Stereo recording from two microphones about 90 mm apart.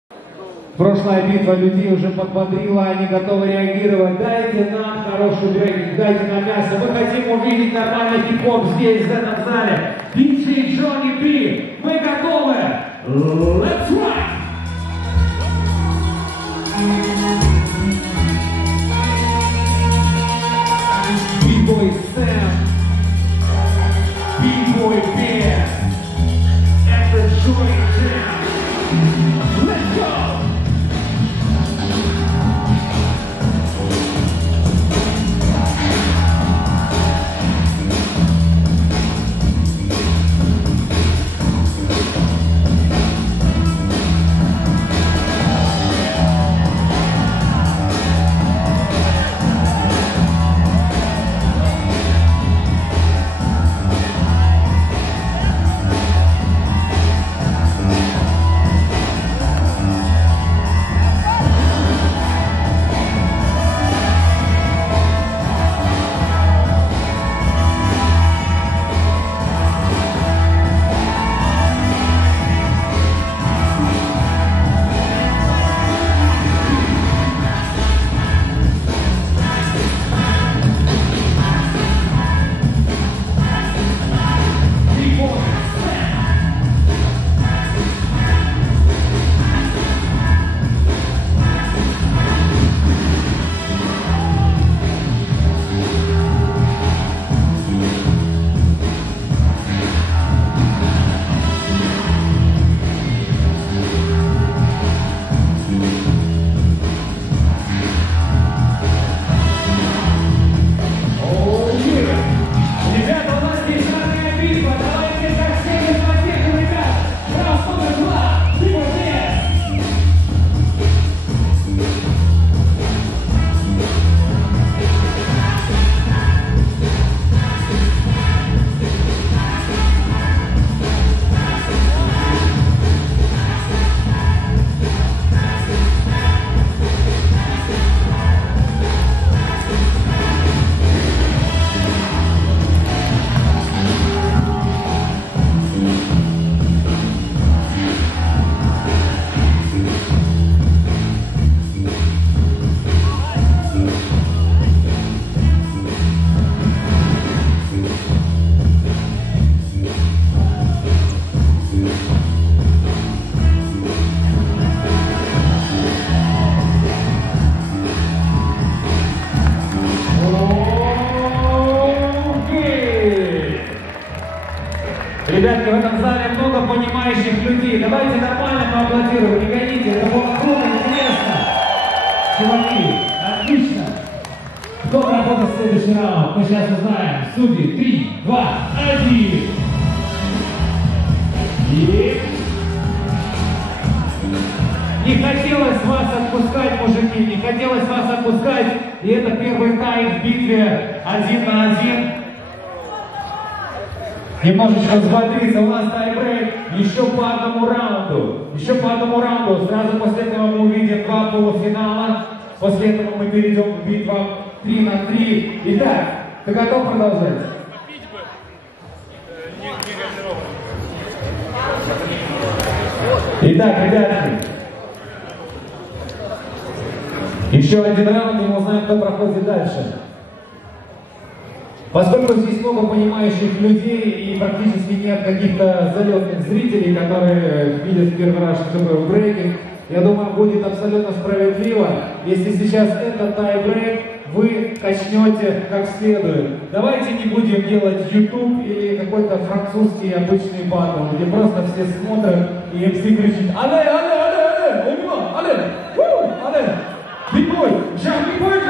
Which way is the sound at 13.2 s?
20° left (ahead or behind).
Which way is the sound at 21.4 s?
15° left (ahead or behind).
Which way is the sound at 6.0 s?
20° right (ahead or behind).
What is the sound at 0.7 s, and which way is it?
A man's voice, 20° right (ahead or behind).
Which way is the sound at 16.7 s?
20° right (ahead or behind).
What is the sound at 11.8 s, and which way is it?
A man's voice, 20° left (ahead or behind).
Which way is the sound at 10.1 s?
20° left (ahead or behind).